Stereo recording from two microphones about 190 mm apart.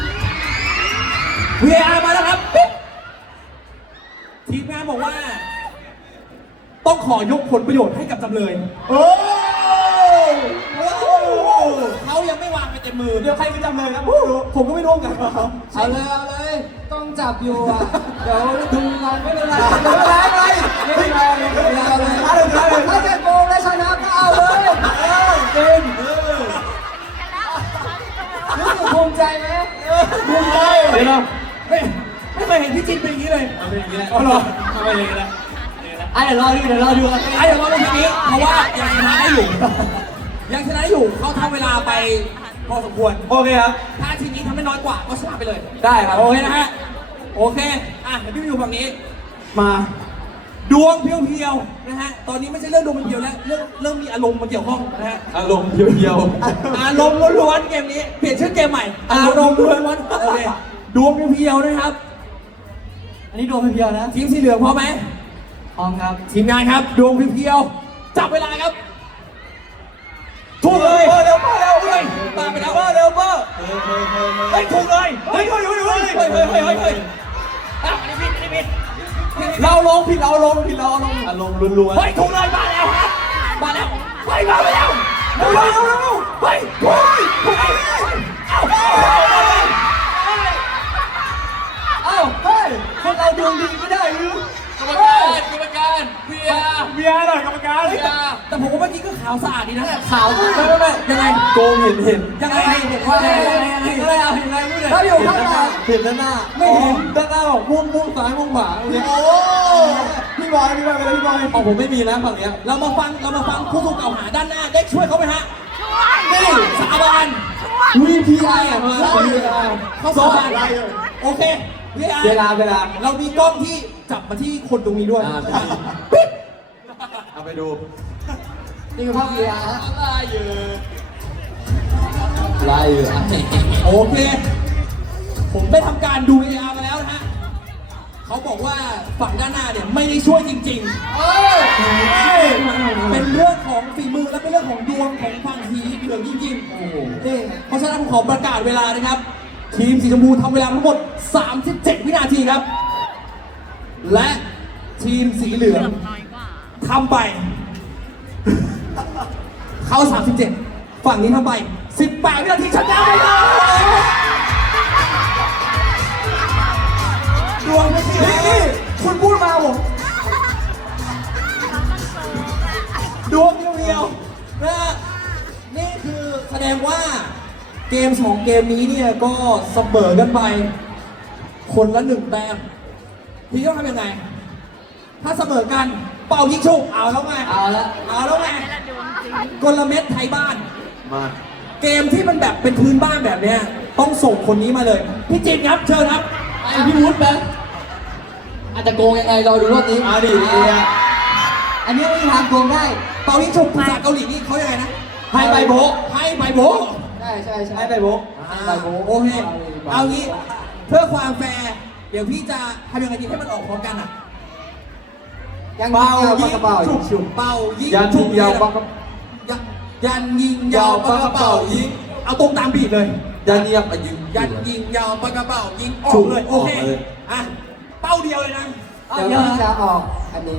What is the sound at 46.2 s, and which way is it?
A woman's voice, 10° right (ahead or behind).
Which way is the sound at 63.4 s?
5° right (ahead or behind).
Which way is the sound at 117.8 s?
15° right (ahead or behind).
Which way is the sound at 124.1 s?
20° right (ahead or behind).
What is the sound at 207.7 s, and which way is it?
A man's voice, 20° right (ahead or behind).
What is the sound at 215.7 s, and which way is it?
Speech, 15° right (ahead or behind).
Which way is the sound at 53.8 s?
5° right (ahead or behind).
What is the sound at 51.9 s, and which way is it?
A woman's voice, 10° right (ahead or behind).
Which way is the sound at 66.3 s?
5° right (ahead or behind).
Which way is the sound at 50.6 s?
5° right (ahead or behind).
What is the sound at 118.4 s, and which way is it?
Speech, 25° right (ahead or behind).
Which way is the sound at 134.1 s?
25° right (ahead or behind).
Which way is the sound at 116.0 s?
20° right (ahead or behind).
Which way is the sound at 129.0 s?
15° right (ahead or behind).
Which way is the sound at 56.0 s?
5° right (ahead or behind).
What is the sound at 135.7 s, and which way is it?
Speech, 25° right (ahead or behind).